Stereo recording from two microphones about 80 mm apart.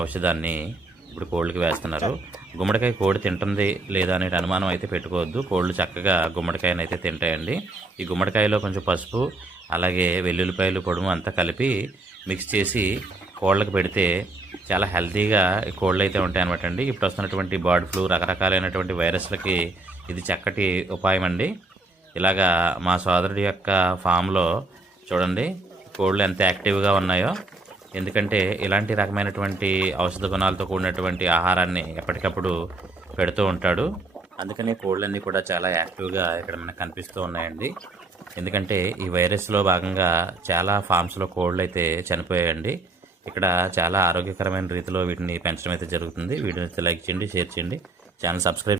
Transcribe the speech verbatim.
ఔషధాన్ని ఇప్పుడు కోళ్ళకి వేస్తున్నారు. గుమ్మడికాయ కోడి తింటుంది లేదా అనే అనుమానం అయితే పెట్టుకోవద్దు. కోళ్ళు చక్కగా గుమ్మడికాయని అయితే తింటాయండి. ఈ గుమ్మడికాయలో కొంచెం పసుపు అలాగే వెల్లుల్లిపాయలు పొడుము అంతా కలిపి మిక్స్ చేసి కోళ్ళకి పెడితే చాలా హెల్తీగా కోళ్ళు అయితే ఉంటాయి అనమాట అండి. ఇప్పుడు వస్తున్నటువంటి బర్డ్ ఫ్లూ రకరకాలైనటువంటి వైరస్లకి ఇది చక్కటి ఉపాయం అండి. ఇలాగా మా సోదరుడి యొక్క ఫామ్లో చూడండి కోళ్ళు ఎంత యాక్టివ్గా ఉన్నాయో. ఎందుకంటే ఇలాంటి రకమైనటువంటి ఔషధ గుణాలతో కూడినటువంటి ఆహారాన్ని ఎప్పటికప్పుడు పెడుతూ ఉంటాడు. అందుకని కోళ్ళన్నీ కూడా చాలా యాక్టివ్గా ఇక్కడ మనకు కనిపిస్తూ ఉన్నాయండి. ఎందుకంటే ఈ వైరస్లో భాగంగా చాలా ఫామ్స్లో కోళ్ళు అయితే చనిపోయాయండి. ఇక్కడ చాలా ఆరోగ్యకరమైన రీతిలో వీటిని పెంచడం అయితే జరుగుతుంది. వీడియోని లైక్ చేయండి, షేర్ చేయండి, ఛానల్ సబ్స్క్రైబ్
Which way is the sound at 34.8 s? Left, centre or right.
Right.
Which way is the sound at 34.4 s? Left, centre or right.
Right.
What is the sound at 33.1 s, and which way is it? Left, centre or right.
Speech, centre.